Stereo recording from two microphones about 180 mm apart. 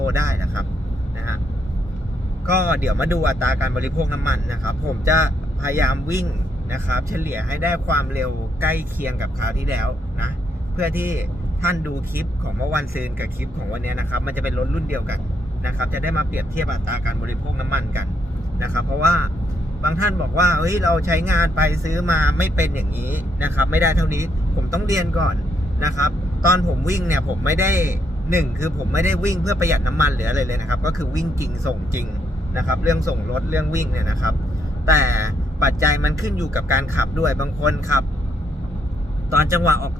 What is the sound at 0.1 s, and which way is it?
Vehicle, 15° right (ahead or behind).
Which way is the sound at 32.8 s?
15° right (ahead or behind).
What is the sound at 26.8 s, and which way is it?
A man's voice, 15° right (ahead or behind).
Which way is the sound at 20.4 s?
15° right (ahead or behind).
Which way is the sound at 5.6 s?
15° right (ahead or behind).